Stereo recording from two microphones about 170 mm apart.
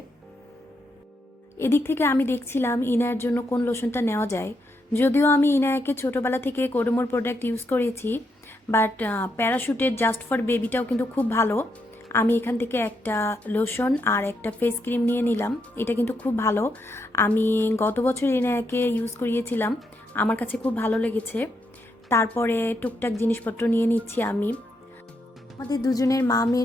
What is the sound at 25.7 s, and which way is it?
Speech, 20° left (ahead or behind).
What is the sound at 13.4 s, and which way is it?
A woman's voice, 10° left (ahead or behind).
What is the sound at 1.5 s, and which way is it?
A woman's voice, 15° left (ahead or behind).